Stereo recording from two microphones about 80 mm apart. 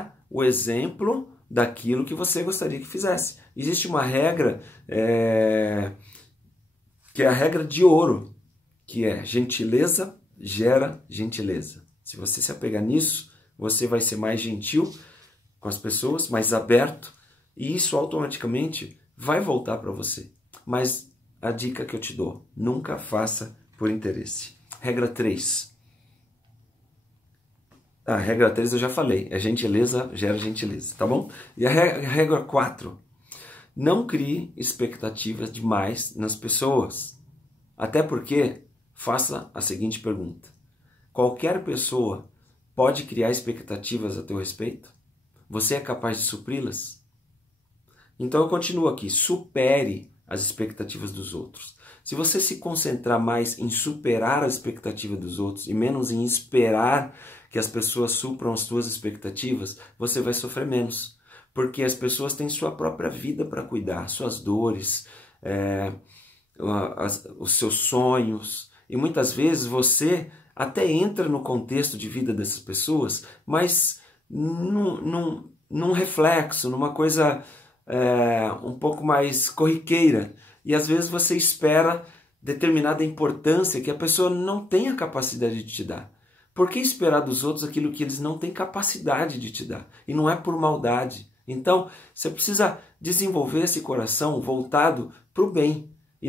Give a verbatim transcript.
o exemplo daquilo que você gostaria que fizesse. Existe uma regra, é, que é a regra de ouro, que é gentileza gera gentileza. Se você se apegar nisso, você vai ser mais gentil com as pessoas, mais aberto, e isso automaticamente vai voltar para você. Mas a dica que eu te dou, nunca faça por interesse. Regra três. A regra três eu já falei, é gentileza gera gentileza, tá bom? E a regra quatro, não crie expectativas demais nas pessoas. Até porque, faça a seguinte pergunta: qualquer pessoa pode criar expectativas a teu respeito? Você é capaz de supri-las? Então eu continuo aqui, supere as expectativas dos outros. Se você se concentrar mais em superar a expectativa dos outros e menos em esperar que as pessoas supram as suas expectativas, você vai sofrer menos. Porque as pessoas têm sua própria vida para cuidar, suas dores, é, as, os seus sonhos. E muitas vezes você até entra no contexto de vida dessas pessoas, mas num, num, num reflexo, numa coisa é, um pouco mais corriqueira. E às vezes você espera determinada importância que a pessoa não tem a capacidade de te dar. Por que esperar dos outros aquilo que eles não têm capacidade de te dar? E não é por maldade. Então, você precisa desenvolver esse coração voltado para o bem. E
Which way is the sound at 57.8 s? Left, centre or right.
Left.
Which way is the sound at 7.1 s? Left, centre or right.
Centre.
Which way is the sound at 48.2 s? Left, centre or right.
Centre.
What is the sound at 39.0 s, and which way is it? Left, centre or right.
Speech, left.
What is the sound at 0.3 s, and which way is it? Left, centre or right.
Speech, left.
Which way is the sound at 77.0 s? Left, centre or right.
Left.